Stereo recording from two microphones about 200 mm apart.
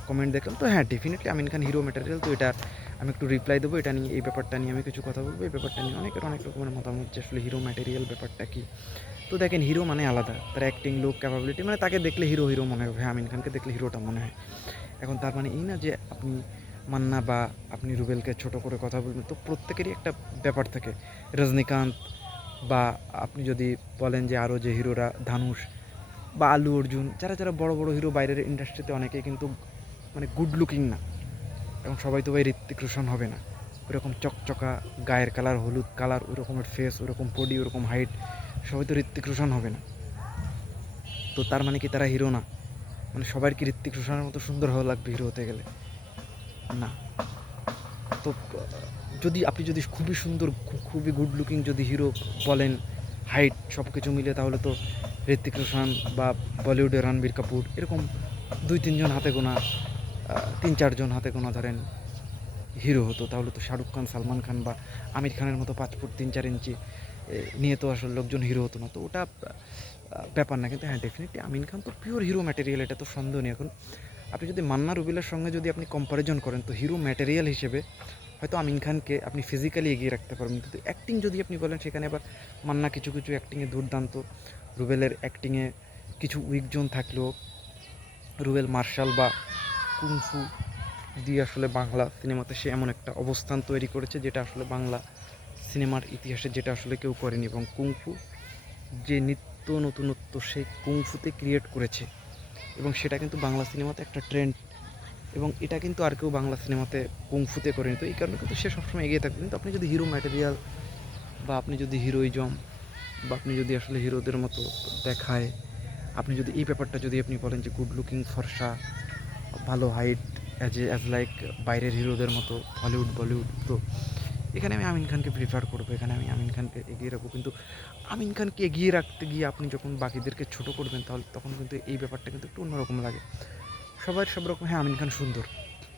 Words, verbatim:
Comment দেখলাম, তো হ্যাঁ definitely Amin Khan hero material, তো এটা আমি একটু রিপ্লাই দেবো, এটা নিয়ে এই ব্যাপারটা নিয়ে আমি কিছু কথা বলবো। এই ব্যাপারটা নিয়ে অনেকের অনেক রকমের মতামত যে আসলে হিরো ম্যাটেরিয়াল ব্যাপারটা কী। তো দেখেন হিরো মানে আলাদা, তার অ্যাক্টিং, লুক, ক্যাপাবিলিটি, মানে তাকে দেখলে হিরো হিরো মনে হবে, আমিন খানকে দেখলে হিরোটা মনে হয়। এখন তার মানে এই না যে আপনি মান্না বা আপনি রুবেলকে ছোট করে কথা বলবেন, তো প্রত্যেকেরই একটা ব্যাপার থাকে। রজনীকান্ত বা আপনি যদি বলেন যে আরও যে হিরোরা, ধানুষ বা আলু অর্জুন, যারা যারা বড় বড় হিরো বাইরের ইন্ডাস্ট্রিতে অনেকেই কিন্তু মানে গুড লুকিং না। এবং সবাই তো ভাই ঋত্বিক রোশন হবে না, ওরকম চকচকা গায়ের কালার, হলুদ কালার, ওই রকমের ফেস, ওরকম বডি, ওরকম হাইট, সবাই তো ঋত্বিক রোশন হবে না। তো তার মানে কি তারা হিরো না? মানে সবার কি ঋত্বিক রোশনের মতো সুন্দর হওয়া লাগবে হিরো হতে গেলে? না। তো যদি আপনি যদি খুবই সুন্দর, খুবই গুড লুকিং যদি হিরো বলেন, হাইট সব কিছু মিলে, তাহলে তো ঋত্বিক রোশন বা বলিউডের রণবীর কাপুর, এরকম দুই তিনজন হাতে গোনা, তিন চারজন হাতে গোনা ধরেন হিরো হতো। তাহলে তো শাহরুখ খান, সালমান খান বা আমির খানের মতো পাঁচ ফুট তিন চার ইঞ্চি নিয়ে তো আসলে লোকজন হিরো হতো না। তো ওটা ব্যাপার না। কিন্তু হ্যাঁ ডেফিনেটলি আমিন খান তো পিওর হিরো ম্যাটেরিয়াল, এটা তো সন্দেহ নেই। এখন আপনি যদি মান্না রুবেলের সঙ্গে যদি আপনি কম্প্যারিজন করেন, তো হিরো ম্যাটেরিয়াল হিসেবে হয়তো আমিন খানকে আপনি ফিজিক্যালি এগিয়ে রাখতে পারবেন, কিন্তু অ্যাক্টিং যদি আপনি বলেন, সেখানে আবার মান্না কিছু কিছু অ্যাক্টিংয়ে দুর্দান্ত, রুবেলের অ্যাক্টিংয়ে কিছু উইক জোন থাকলেও রুবেল মার্শাল বা কুংফু দিয়ে আসলে বাংলা সিনেমাতে সে এমন একটা অবস্থান তৈরি করেছে যেটা আসলে বাংলা সিনেমার ইতিহাসে যেটা আসলে কেউ করেনি। এবং কুংফু যে নিত্য নতুনত্ব সে কুংফুতে ক্রিয়েট করেছে, এবং সেটা কিন্তু বাংলা সিনেমাতে একটা ট্রেন্ড, এবং এটা কিন্তু আর কেউ বাংলা সিনেমাতে কুংফুতে করেনি। তো এই কারণে কিন্তু সে সবসময় এগিয়ে থাকবে। কিন্তু আপনি যদি হিরো ম্যাটেরিয়াল বা আপনি যদি হিরোইজম বা আপনি যদি আসলে হিরোদের মতো দেখায়, আপনি যদি এই ব্যাপারটা যদি আপনি বলেন যে গুড লুকিং, ফর্সা, ভালো height, as a as like বাইরের হিরোদের মতো হলিউড বলিউড, তো এখানে আমি আমিন খানকে প্রিফার করবো, এখানে আমি আমিন খানকে এগিয়ে রাখবো। কিন্তু আমিন খানকে এগিয়ে রাখতে গিয়ে আপনি যখন বাকিদেরকে ছোট করবেন, তাহলে তখন কিন্তু এই ব্যাপারটা কিন্তু একটু অন্যরকম লাগে। সবার সব রকম, হ্যাঁ আমিন খান সুন্দর,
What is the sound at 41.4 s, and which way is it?
A man's voice, 5° left (ahead or behind).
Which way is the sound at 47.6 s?
5° left (ahead or behind).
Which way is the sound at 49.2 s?
10° left (ahead or behind).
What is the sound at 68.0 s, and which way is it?
Speech, 5° left (ahead or behind).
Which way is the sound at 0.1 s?
5° left (ahead or behind).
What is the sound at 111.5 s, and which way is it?
Speech, centre (ahead or behind).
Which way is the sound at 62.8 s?
5° left (ahead or behind).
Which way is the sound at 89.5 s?
35° right (ahead or behind).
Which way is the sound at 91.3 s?
Centre (ahead or behind).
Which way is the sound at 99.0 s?
5° left (ahead or behind).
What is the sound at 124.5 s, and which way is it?
Speech, 5° left (ahead or behind).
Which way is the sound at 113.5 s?
5° left (ahead or behind).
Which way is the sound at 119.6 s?
15° left (ahead or behind).